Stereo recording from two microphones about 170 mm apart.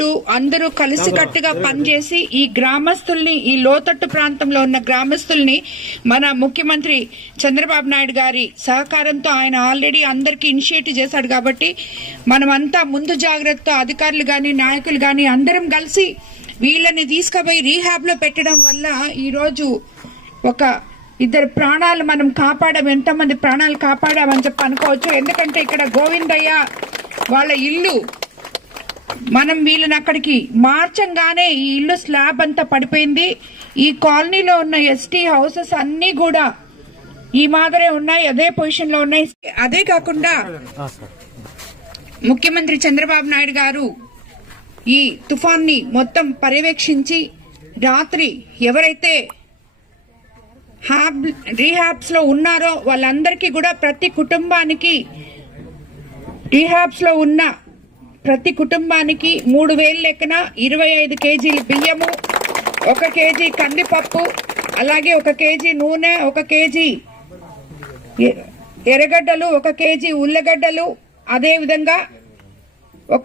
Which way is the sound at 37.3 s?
40° right (ahead or behind).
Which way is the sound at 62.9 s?
55° right (ahead or behind).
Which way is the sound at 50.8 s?
45° right (ahead or behind).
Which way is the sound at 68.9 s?
50° right (ahead or behind).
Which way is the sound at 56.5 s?
50° right (ahead or behind).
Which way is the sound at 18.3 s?
55° right (ahead or behind).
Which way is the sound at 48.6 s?
50° right (ahead or behind).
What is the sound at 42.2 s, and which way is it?
A man's voice, 65° right (ahead or behind).